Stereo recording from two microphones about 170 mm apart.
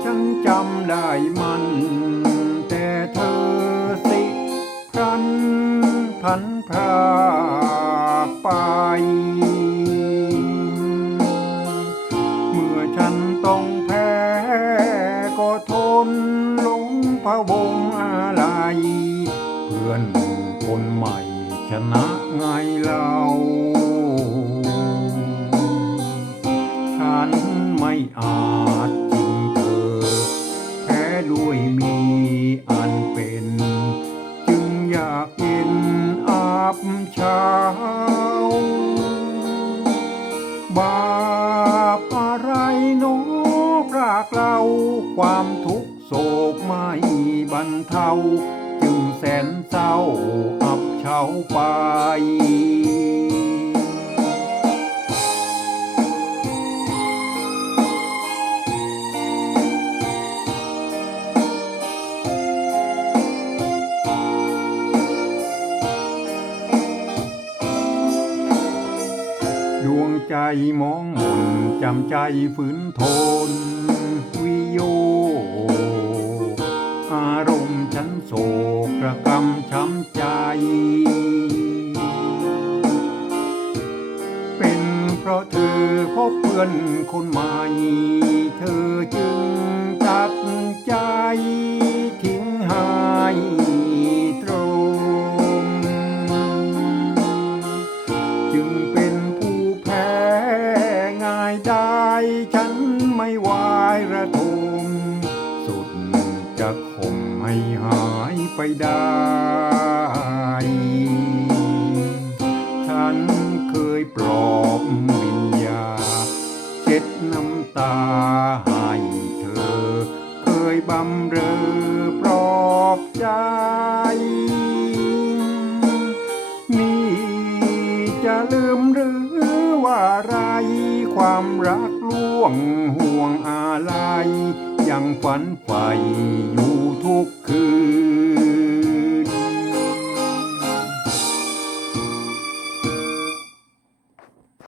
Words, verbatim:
ฉันจำได้มันแต่เธอสิพลันพันพรากไปเมื่อฉันต้องแพ้ก็ทนหลงพะวงอะไรเพื่อนคนใหม่ชนะไงเราฉันไม่อาจจริงเธอแพ้ด้วยมีอันเป็นจึงอยากเย็นอาบเช้าบาปอะไรโน้พรากเราความทุกข์โศกไม่บรรเทาจึงแสนเศร้าอับเฉาไปดวงใจมองมนจำใจฝืนทนวิโยอารมณ์ฉันโศกระกำช้ำใจเป็นเพราะเธอพบเพื่อนคนใหม่เธอจึงตัดใจทิ้งหายตรงจึงเป็นผู้แพ้ง่ายได้ฉันไม่ไหวระทมสุดจะข่มให้หายไปได้ฉันเคยปลอบวิญญาเช็ดน้ำตาให้เธอเคยบำเรอปลอบใจนี่จะลืมหรือว่าไรความรักล่วงห่วงอะไรยังฝันใฝ่อยู่ทุกคืน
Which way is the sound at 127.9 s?
10° left (ahead or behind).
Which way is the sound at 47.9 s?
10° left (ahead or behind).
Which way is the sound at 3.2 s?
5° left (ahead or behind).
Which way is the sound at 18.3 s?
5° left (ahead or behind).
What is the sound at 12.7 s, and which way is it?
Music, 5° left (ahead or behind).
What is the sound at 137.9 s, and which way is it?
Music, 5° left (ahead or behind).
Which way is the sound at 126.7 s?
45° right (ahead or behind).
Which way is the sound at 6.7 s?
5° left (ahead or behind).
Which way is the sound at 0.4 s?
10° left (ahead or behind).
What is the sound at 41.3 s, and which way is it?
Music, 10° left (ahead or behind).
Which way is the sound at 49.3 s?
5° left (ahead or behind).